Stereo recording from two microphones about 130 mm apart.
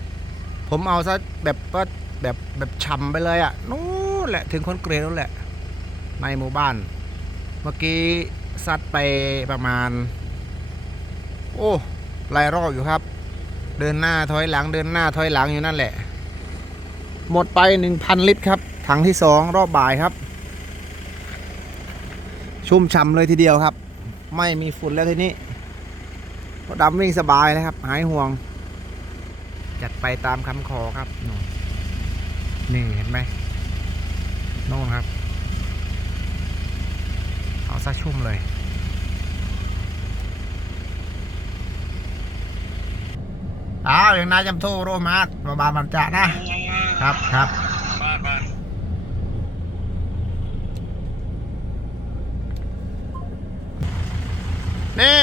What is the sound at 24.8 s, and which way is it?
Speech, 90° right.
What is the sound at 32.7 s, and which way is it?
Speech, 20° right (ahead or behind).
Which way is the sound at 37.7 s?
20° right (ahead or behind).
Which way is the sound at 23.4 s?
80° right.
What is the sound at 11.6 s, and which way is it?
Speech, centre (ahead or behind).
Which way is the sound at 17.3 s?
5° left (ahead or behind).